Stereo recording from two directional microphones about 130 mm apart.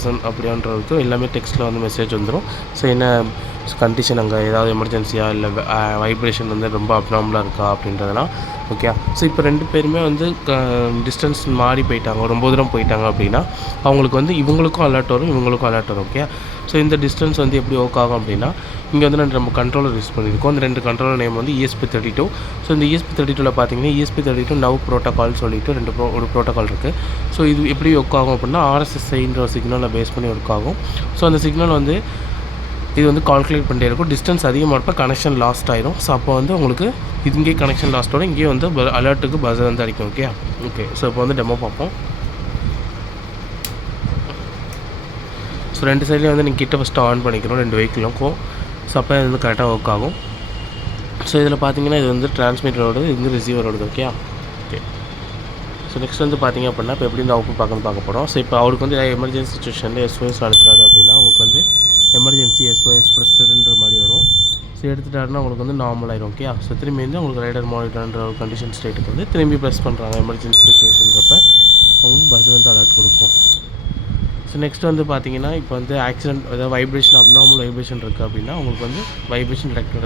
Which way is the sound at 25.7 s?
15° right (ahead or behind).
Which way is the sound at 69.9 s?
5° left (ahead or behind).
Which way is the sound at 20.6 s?
Centre (ahead or behind).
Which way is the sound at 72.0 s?
25° left (ahead or behind).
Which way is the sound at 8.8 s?
25° right (ahead or behind).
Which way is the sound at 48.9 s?
15° right (ahead or behind).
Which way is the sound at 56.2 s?
5° left (ahead or behind).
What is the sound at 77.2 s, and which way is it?
Speech, 20° left (ahead or behind).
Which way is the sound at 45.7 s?
10° right (ahead or behind).